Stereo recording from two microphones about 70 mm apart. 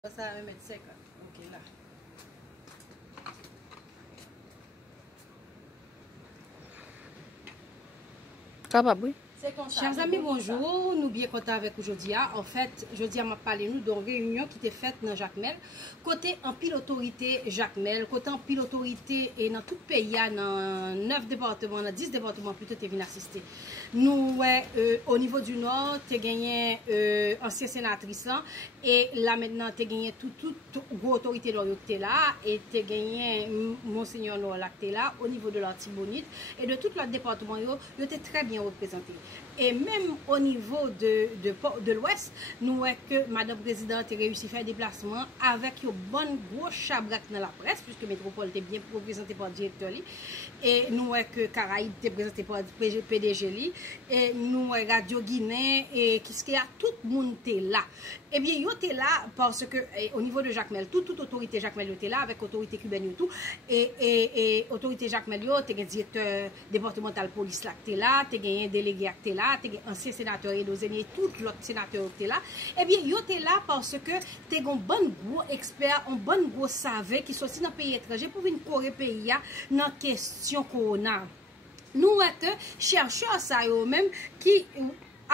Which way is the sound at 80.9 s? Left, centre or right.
Right.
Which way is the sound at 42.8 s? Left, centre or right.
Right.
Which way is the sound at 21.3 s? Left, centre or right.
Right.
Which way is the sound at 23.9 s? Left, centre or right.
Right.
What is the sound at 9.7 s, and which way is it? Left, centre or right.
Speech, right.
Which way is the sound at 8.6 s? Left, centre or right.
Centre.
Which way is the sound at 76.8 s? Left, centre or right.
Right.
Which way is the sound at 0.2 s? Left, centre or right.
Right.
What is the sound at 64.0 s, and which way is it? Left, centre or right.
A woman's voice, right.